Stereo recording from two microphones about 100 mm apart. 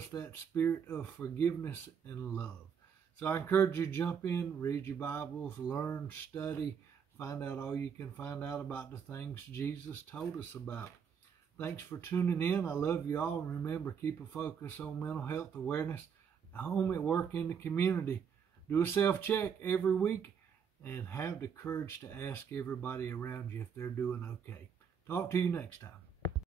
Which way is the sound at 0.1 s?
25° left (ahead or behind).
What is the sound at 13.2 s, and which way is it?
Speech, 25° left (ahead or behind).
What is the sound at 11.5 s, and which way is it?
Speech, 25° left (ahead or behind).